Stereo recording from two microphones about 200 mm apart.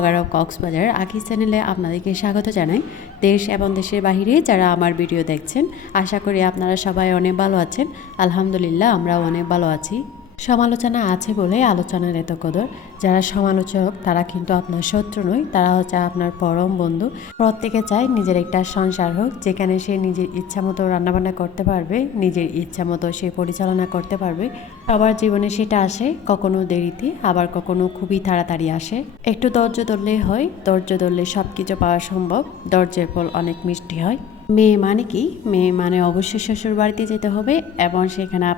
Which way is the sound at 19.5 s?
35° left (ahead or behind).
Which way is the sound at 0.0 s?
40° left (ahead or behind).